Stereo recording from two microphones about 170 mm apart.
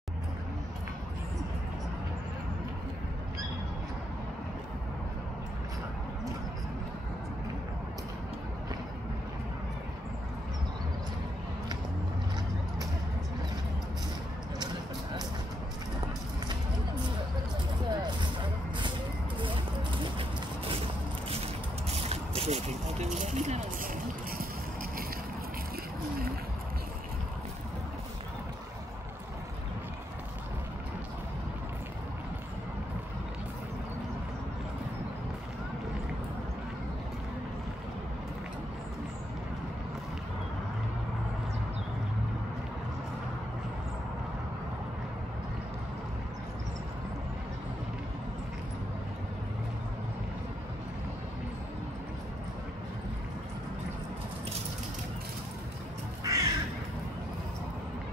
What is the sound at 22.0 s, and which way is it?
Speech, 35° right (ahead or behind).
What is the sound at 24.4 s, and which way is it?
Music, 60° right (ahead or behind).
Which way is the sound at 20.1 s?
35° right (ahead or behind).